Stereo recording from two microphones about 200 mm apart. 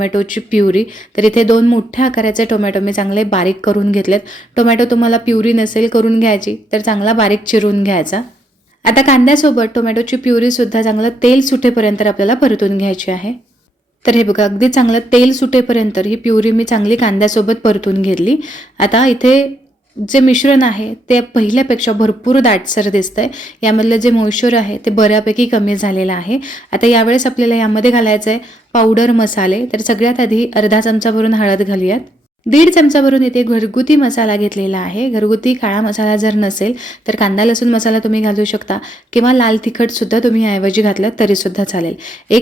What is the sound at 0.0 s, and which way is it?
A woman's voice, 40° left (ahead or behind).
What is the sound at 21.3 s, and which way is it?
Speech, 40° left (ahead or behind).